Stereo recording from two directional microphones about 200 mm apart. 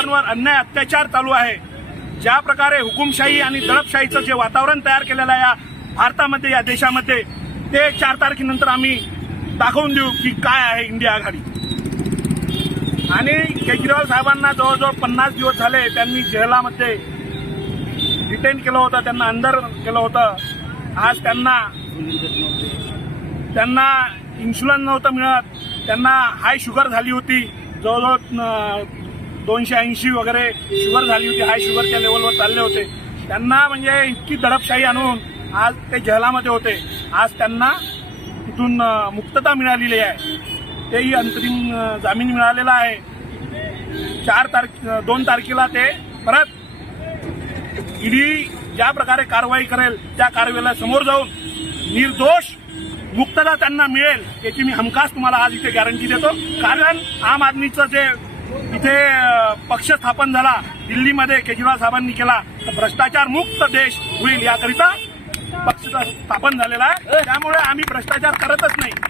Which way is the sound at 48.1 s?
Centre (ahead or behind).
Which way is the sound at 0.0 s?
Centre (ahead or behind).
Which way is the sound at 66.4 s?
Centre (ahead or behind).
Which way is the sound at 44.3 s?
Centre (ahead or behind).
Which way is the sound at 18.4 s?
5° right (ahead or behind).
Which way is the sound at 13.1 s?
Centre (ahead or behind).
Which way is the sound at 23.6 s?
5° right (ahead or behind).